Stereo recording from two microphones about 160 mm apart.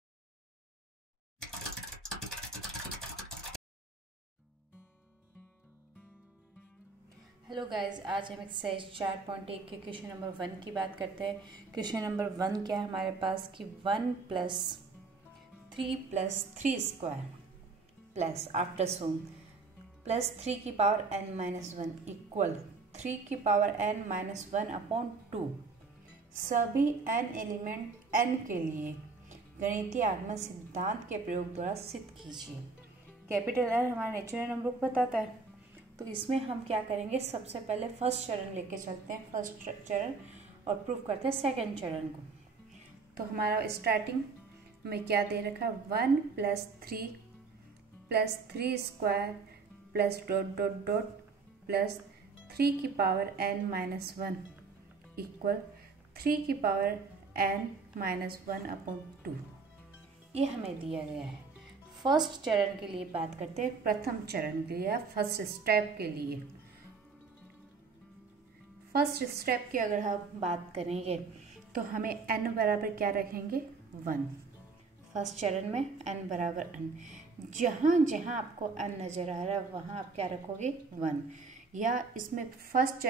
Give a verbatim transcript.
Hello guys, आज हम exercise चार पॉइंट एक के क्वेश्चन नंबर वन की बात करते हैं। क्वेश्चन नंबर वन क्या है हमारे पास कि one plus three plus three square plus after some plus three की power N minus one equal three की power N minus one upon two. सभी एन एलिमेंट एन के लिए गणितीय आगमन सिद्धांत के प्रयोग द्वारा सिद्ध कीजिए। कैपिटल एन हमारे नेचुरल नंबर को बताता है, तो इसमें हम क्या करेंगे, सबसे पहले फर्स्ट चरण लेके चलते हैं, फर्स्ट चरण, और प्रूफ करते हैं सेकंड चरण को। तो हमारा स्टार्टिंग में क्या दे रखा है, one plus three plus three square plus dot dot dot plus three की power N minus one equal three की power N minus one upon two. ये हमें दिया गया है। फर्स्ट चरण के लिए बात करते हैं, प्रथम चरण के लिए या फर्स्ट स्टेप के लिए। फर्स्ट स्टेप की अगर हम बात करेंगे तो हमें n बराबर क्या रखेंगे, वन। फर्स्ट चरण में n बराबर n, जहाँ जहाँ आपको n नज़र आ रहा है वहाँ आप क्या रखोगे, वन। या इसमें फर्स्ट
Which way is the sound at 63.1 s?
40° right (ahead or behind).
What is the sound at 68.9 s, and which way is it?
A woman's voice, 75° right (ahead or behind).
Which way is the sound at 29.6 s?
50° right (ahead or behind).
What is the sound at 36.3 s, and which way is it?
A woman's voice, 40° right (ahead or behind).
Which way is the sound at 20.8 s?
45° right (ahead or behind).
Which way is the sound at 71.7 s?
60° right (ahead or behind).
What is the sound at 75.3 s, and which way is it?
A woman's voice, 45° right (ahead or behind).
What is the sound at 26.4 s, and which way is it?
A woman's voice, 55° right (ahead or behind).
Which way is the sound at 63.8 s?
75° right (ahead or behind).